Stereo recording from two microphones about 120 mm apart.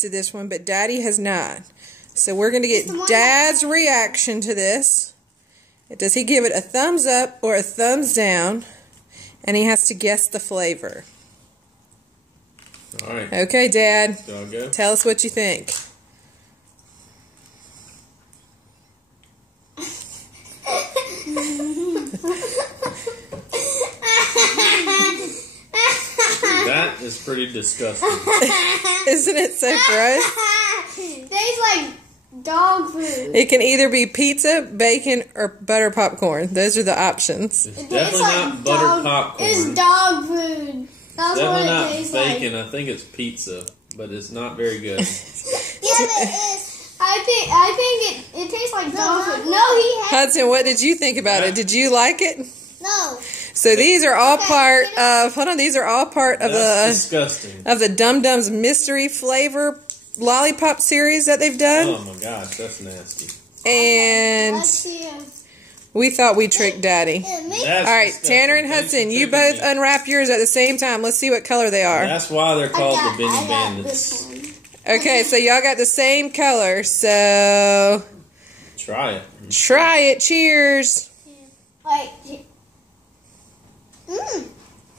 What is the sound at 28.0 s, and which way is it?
Speech, 15° right (ahead or behind).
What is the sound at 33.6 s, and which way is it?
A woman's voice, 25° right (ahead or behind).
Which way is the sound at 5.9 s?
25° right (ahead or behind).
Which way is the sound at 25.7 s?
15° right (ahead or behind).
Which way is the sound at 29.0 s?
25° right (ahead or behind).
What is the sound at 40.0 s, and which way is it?
A woman's voice, 25° right (ahead or behind).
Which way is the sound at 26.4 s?
25° right (ahead or behind).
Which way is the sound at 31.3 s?
25° right (ahead or behind).